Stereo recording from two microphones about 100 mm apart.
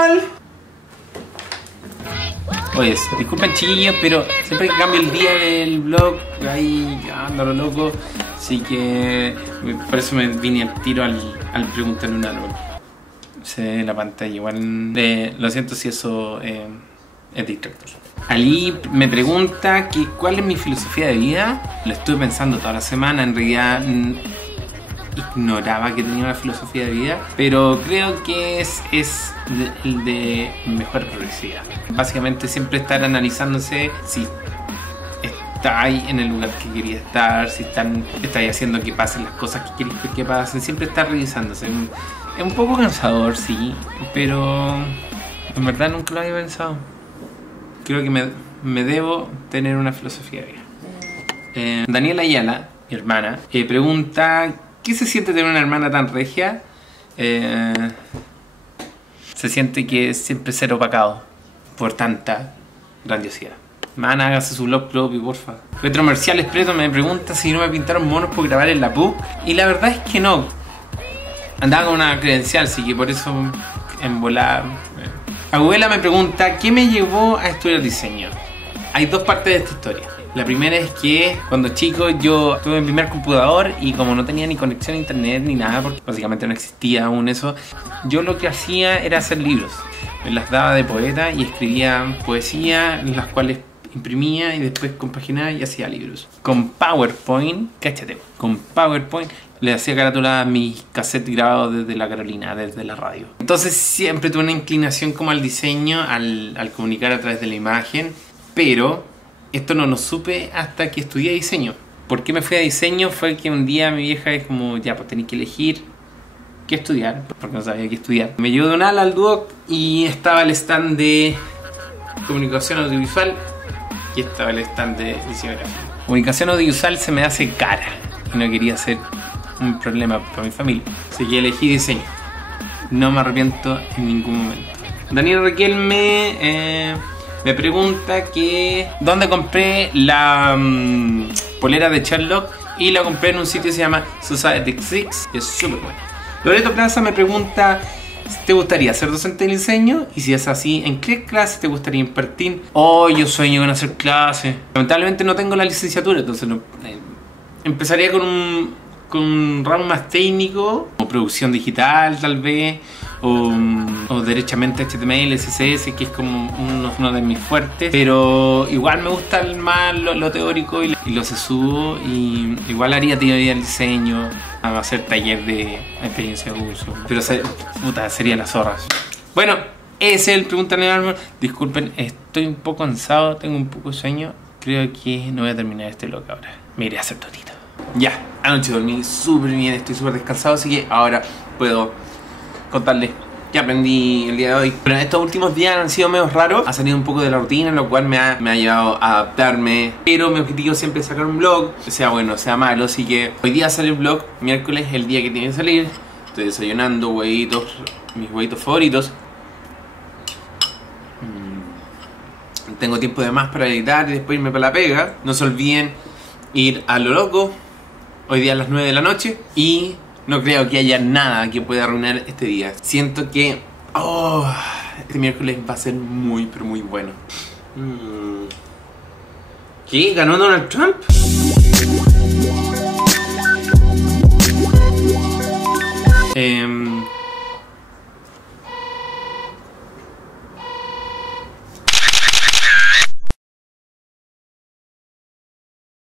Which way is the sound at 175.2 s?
10° right (ahead or behind).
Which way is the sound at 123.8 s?
15° right (ahead or behind).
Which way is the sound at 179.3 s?
5° right (ahead or behind).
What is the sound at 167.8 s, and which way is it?
Speech, centre (ahead or behind).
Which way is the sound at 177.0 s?
Centre (ahead or behind).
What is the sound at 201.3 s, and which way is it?
Speech, 5° right (ahead or behind).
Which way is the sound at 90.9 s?
15° right (ahead or behind).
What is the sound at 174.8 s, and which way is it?
Speech, centre (ahead or behind).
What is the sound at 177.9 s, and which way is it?
Speech, centre (ahead or behind).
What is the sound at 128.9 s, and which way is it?
Music, 15° right (ahead or behind).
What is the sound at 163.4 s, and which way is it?
Speech, 15° right (ahead or behind).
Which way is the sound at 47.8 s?
5° right (ahead or behind).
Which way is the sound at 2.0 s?
15° right (ahead or behind).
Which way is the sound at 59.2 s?
Centre (ahead or behind).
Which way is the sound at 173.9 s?
15° right (ahead or behind).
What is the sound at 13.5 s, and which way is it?
Speech, 5° right (ahead or behind).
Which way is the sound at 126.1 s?
Centre (ahead or behind).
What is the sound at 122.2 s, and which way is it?
Speech, 15° right (ahead or behind).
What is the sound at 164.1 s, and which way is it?
Speech, centre (ahead or behind).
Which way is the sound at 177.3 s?
15° right (ahead or behind).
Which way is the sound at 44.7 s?
15° right (ahead or behind).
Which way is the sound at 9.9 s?
Centre (ahead or behind).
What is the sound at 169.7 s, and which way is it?
Speech, centre (ahead or behind).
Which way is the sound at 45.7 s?
10° right (ahead or behind).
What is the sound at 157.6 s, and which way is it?
Speech, centre (ahead or behind).